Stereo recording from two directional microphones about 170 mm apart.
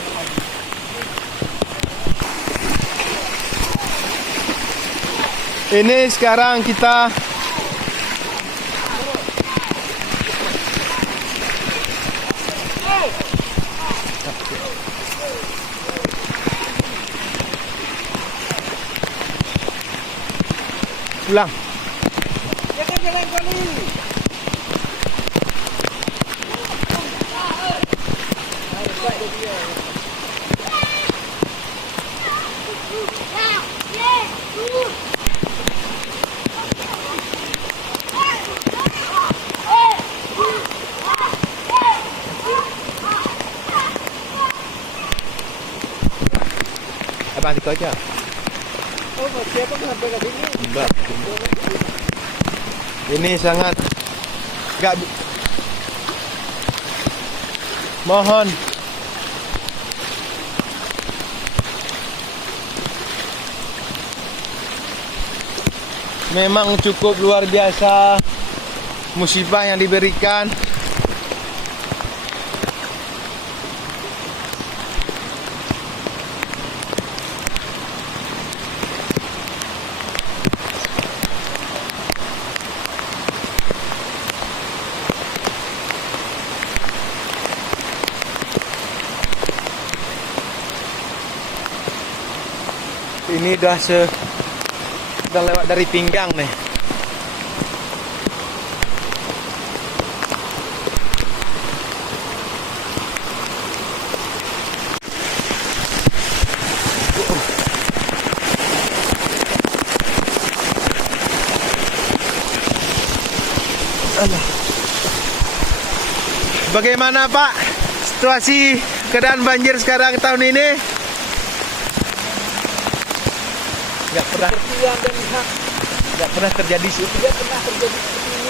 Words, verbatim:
Ini sekarang kita pulang. Jangan jalan kali. Abang situ aja. Oh, siapa sampai ke sini? Enggak. Ini sangat enggak mohon memang cukup luar biasa musibah yang diberikan. Ini dah se dah lewat dari pinggang nih. Bagaimana Pak situasi keadaan banjir sekarang tahun ini? Tidak pernah tidak pernah terjadi tidak pernah terjadi seperti ini.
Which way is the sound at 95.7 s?
5° left (ahead or behind).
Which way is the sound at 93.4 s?
15° left (ahead or behind).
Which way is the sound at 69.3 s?
20° left (ahead or behind).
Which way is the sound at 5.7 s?
Centre (ahead or behind).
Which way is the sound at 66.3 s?
25° left (ahead or behind).